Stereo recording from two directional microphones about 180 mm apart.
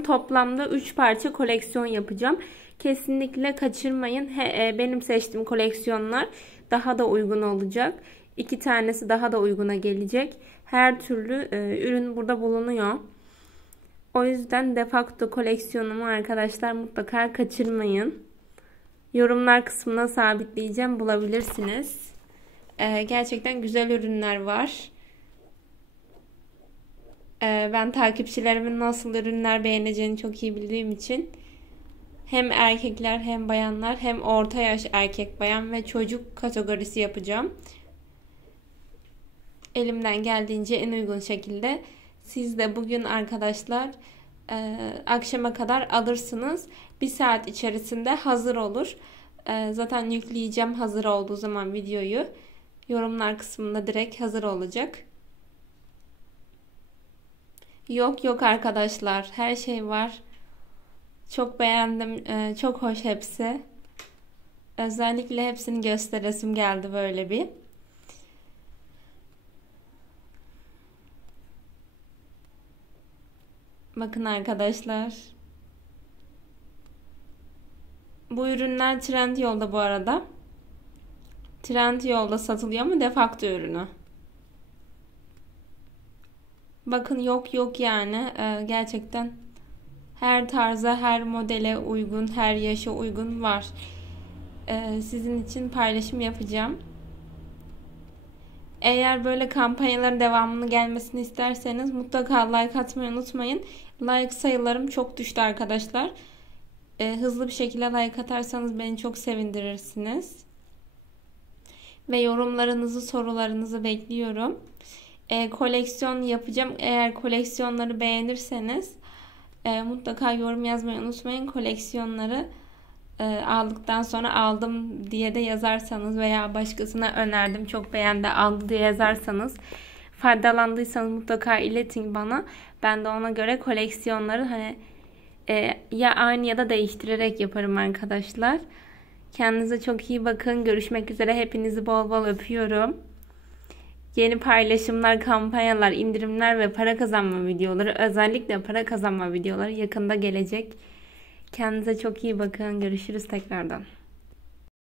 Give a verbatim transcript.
Toplamda üç parça koleksiyon yapacağım. Kesinlikle kaçırmayın. He, benim seçtiğim koleksiyonlar daha da uygun olacak. İki tanesi daha da uyguna gelecek. Her türlü e, ürün burada bulunuyor. O yüzden Defacto koleksiyonumu arkadaşlar mutlaka kaçırmayın. Yorumlar kısmına sabitleyeceğim. Bulabilirsiniz. E, gerçekten güzel ürünler var. E, ben takipçilerimin nasıl ürünler beğeneceğini çok iyi bildiğim için hem erkekler hem bayanlar hem orta yaş erkek bayan ve çocuk kategorisi yapacağım. Elimden geldiğince en uygun şekilde siz de bugün arkadaşlar e, akşama kadar alırsınız. Bir saat içerisinde hazır olur. E, zaten yükleyeceğim hazır olduğu zaman videoyu. Yorumlar kısmında direkt hazır olacak. Yok yok arkadaşlar, her şey var. Çok beğendim. E, çok hoş hepsi. Özellikle hepsini gösteresim geldi böyle bir. Bakın arkadaşlar. Bu ürünler Trendyol'da bu arada. Trendyol'da satılıyor mu Defacto ürünü? Bakın yok yok yani. Ee, gerçekten her tarza, her modele uygun, her yaşa uygun var. Ee, sizin için paylaşım yapacağım. Eğer böyle kampanyaların devamını gelmesini isterseniz mutlaka like atmayı unutmayın. Like sayılarım çok düştü arkadaşlar. Ee, hızlı bir şekilde like atarsanız beni çok sevindirirsiniz. Ve yorumlarınızı, sorularınızı bekliyorum. Ee, koleksiyon yapacağım. Eğer koleksiyonları beğenirseniz e, mutlaka yorum yazmayı unutmayın. Koleksiyonları e, aldıktan sonra aldım diye de yazarsanız veya başkasına önerdim, çok beğendi, aldı diye yazarsanız, faydalandıysanız mutlaka iletin bana. Ben de ona göre koleksiyonları hani e, ya aynı ya da değiştirerek yaparım arkadaşlar. Kendinize çok iyi bakın. Görüşmek üzere. Hepinizi bol bol öpüyorum. Yeni paylaşımlar, kampanyalar, indirimler ve para kazanma videoları, özellikle para kazanma videoları yakında gelecek. Kendinize çok iyi bakın. Görüşürüz tekrardan.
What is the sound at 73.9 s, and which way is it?
A woman's voice, 20° right (ahead or behind).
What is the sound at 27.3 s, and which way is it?
A woman's voice, 15° right (ahead or behind).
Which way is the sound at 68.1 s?
15° right (ahead or behind).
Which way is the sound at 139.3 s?
5° right (ahead or behind).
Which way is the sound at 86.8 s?
20° right (ahead or behind).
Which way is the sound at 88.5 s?
20° right (ahead or behind).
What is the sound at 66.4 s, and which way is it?
A woman's voice, 20° right (ahead or behind).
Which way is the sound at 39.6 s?
20° right (ahead or behind).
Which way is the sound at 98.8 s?
20° right (ahead or behind).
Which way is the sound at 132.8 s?
Centre (ahead or behind).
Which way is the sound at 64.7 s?
20° right (ahead or behind).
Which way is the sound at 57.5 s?
20° right (ahead or behind).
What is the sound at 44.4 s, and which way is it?
A woman's voice, 20° right (ahead or behind).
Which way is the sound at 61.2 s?
15° right (ahead or behind).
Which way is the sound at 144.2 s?
15° right (ahead or behind).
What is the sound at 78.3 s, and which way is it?
A woman's voice, 20° right (ahead or behind).